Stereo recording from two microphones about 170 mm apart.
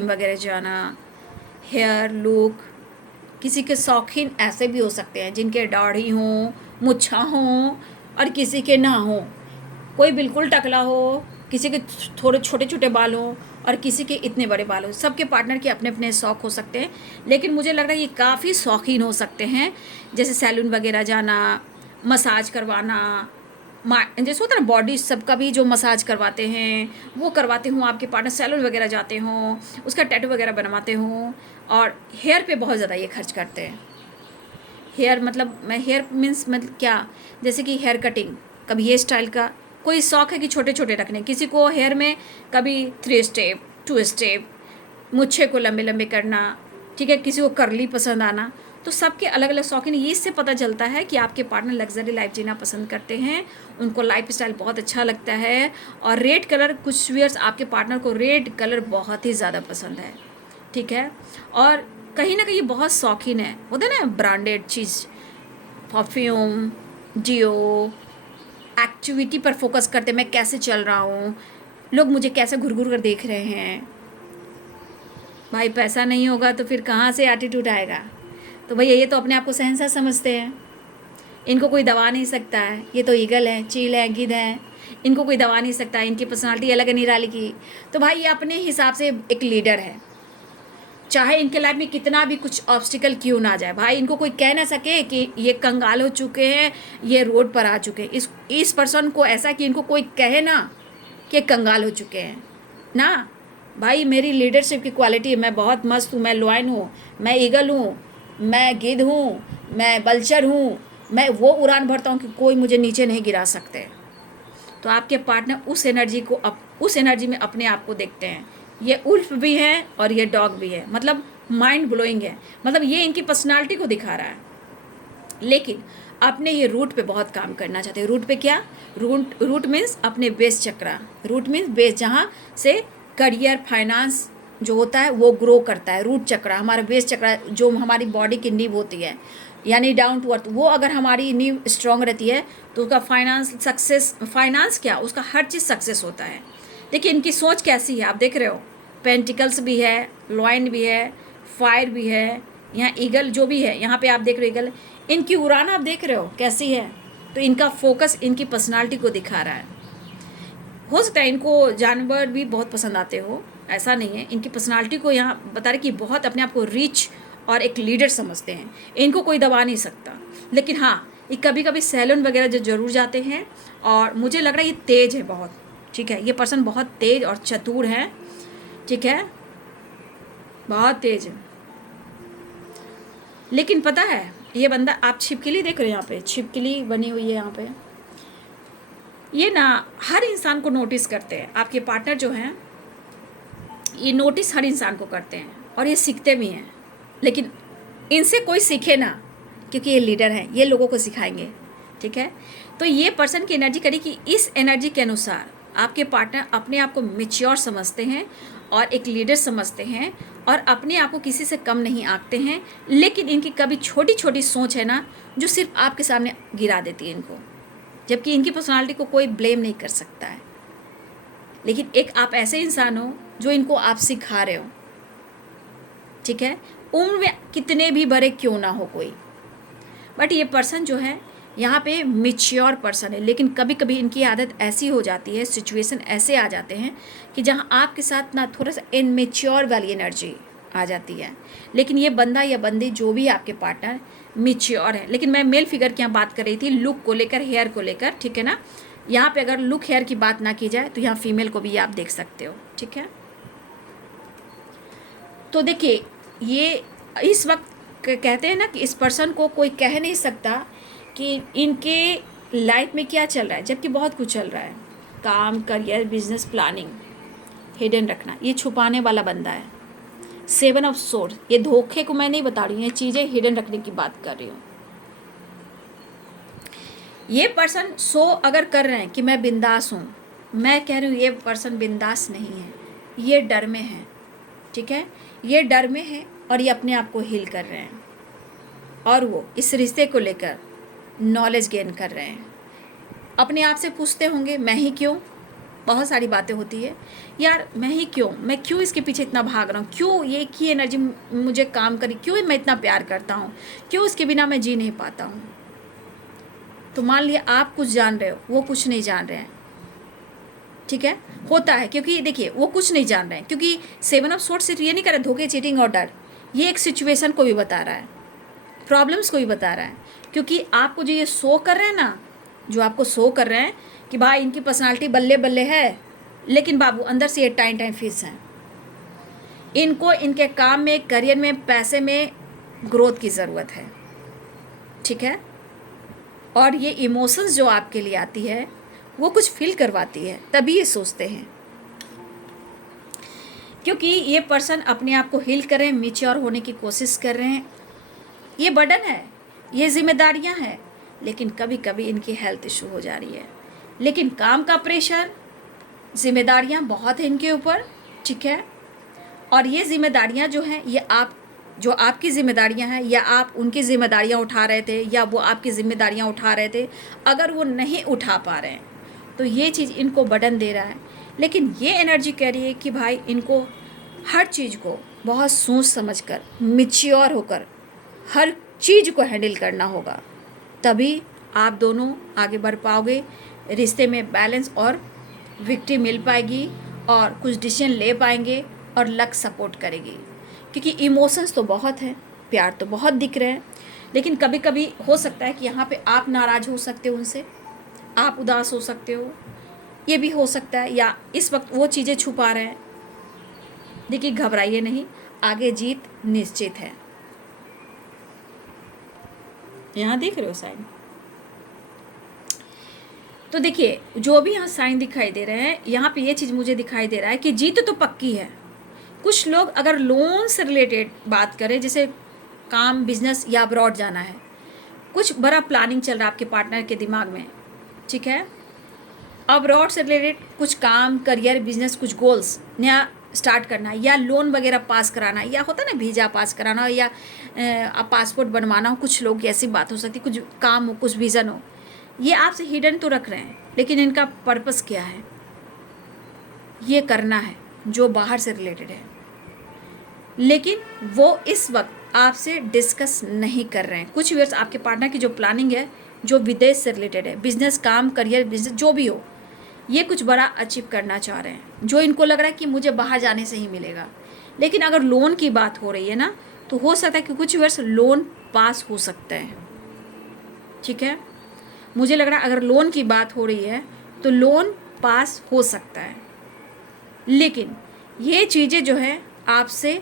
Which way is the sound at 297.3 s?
75° right (ahead or behind).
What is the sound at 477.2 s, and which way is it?
A woman's voice, 90° right.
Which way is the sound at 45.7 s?
65° right (ahead or behind).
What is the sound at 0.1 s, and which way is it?
A woman's voice, 60° right (ahead or behind).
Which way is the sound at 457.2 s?
80° right.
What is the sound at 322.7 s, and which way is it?
A woman's voice, 65° right (ahead or behind).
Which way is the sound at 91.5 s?
75° right (ahead or behind).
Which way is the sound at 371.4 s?
75° right (ahead or behind).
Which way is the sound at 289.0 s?
55° right (ahead or behind).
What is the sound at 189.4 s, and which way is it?
A woman's voice, 90° right.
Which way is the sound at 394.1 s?
65° right (ahead or behind).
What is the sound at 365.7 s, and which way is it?
A woman's voice, 60° right (ahead or behind).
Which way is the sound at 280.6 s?
90° right.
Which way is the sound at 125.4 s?
55° right (ahead or behind).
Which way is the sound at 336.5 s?
70° right (ahead or behind).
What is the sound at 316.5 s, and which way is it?
A woman's voice, 80° right.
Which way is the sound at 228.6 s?
50° right (ahead or behind).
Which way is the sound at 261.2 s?
30° right (ahead or behind).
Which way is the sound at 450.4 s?
90° right.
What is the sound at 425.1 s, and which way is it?
A woman's voice, 90° right.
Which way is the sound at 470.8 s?
80° right.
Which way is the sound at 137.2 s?
55° right (ahead or behind).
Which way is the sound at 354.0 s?
90° right.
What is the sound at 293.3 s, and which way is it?
Speech, 65° right (ahead or behind).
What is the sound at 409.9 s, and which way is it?
A woman's voice, 40° right (ahead or behind).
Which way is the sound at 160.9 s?
60° right (ahead or behind).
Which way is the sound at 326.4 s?
65° right (ahead or behind).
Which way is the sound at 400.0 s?
55° right (ahead or behind).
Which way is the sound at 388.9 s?
90° right.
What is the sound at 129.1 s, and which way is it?
A woman's voice, 60° right (ahead or behind).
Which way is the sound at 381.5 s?
75° right (ahead or behind).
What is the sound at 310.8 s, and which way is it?
A woman's voice, 85° right.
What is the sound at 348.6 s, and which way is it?
A woman's voice, 90° right.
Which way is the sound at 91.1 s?
65° right (ahead or behind).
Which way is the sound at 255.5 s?
90° right.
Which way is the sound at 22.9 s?
75° right (ahead or behind).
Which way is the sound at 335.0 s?
65° right (ahead or behind).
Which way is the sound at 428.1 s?
80° right.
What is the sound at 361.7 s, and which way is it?
A woman's voice, 65° right (ahead or behind).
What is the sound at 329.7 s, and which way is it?
A woman's voice, 70° right (ahead or behind).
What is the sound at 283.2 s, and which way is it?
A woman's voice, 90° right.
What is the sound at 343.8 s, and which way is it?
A woman's voice, 90° right.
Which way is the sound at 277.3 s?
60° right (ahead or behind).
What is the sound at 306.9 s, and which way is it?
A woman's voice, 85° right.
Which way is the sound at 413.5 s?
80° right.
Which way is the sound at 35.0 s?
65° right (ahead or behind).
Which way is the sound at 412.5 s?
40° right (ahead or behind).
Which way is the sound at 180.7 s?
65° right (ahead or behind).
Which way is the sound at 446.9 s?
90° right.